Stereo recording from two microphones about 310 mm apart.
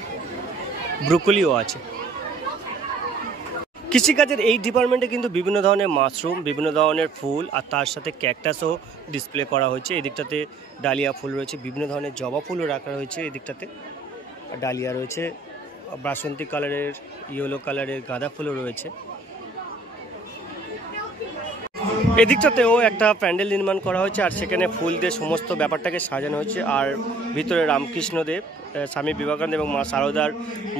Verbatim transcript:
ব্রোকলিও আছে। কৃষিকাজের এই ডিপার্টমেন্টে কিন্তু বিভিন্ন ধরনের মাশরুম, বিভিন্ন ধরনের ফুল আর তার সাথে ক্যাকটাসও ডিসপ্লে করা হয়েছে। এই দিকটাতে ডালিয়া ফুল রয়েছে, বিভিন্ন ধরনের জবা ফুলও রাখা রয়েছে। এই দিকটাতে ডালিয়া রয়েছে, বাসন্তী কালারের, ইয়েলো কালারের গাঁদা ফুলও রয়েছে। এদিকটাতেও একটা প্যান্ডেল নির্মাণ করা হয়েছে আর সেখানে ফুল দিয়ে সমস্ত ব্যাপারটাকে সাজানো হয়েছে। আর ভিতরে রামকৃষ্ণদেব, স্বামী বিবেকানন্দ এবং মা শারদার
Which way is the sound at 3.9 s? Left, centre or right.
Centre.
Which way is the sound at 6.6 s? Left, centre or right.
Centre.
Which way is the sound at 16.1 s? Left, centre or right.
Centre.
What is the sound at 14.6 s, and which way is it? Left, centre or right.
Speech, centre.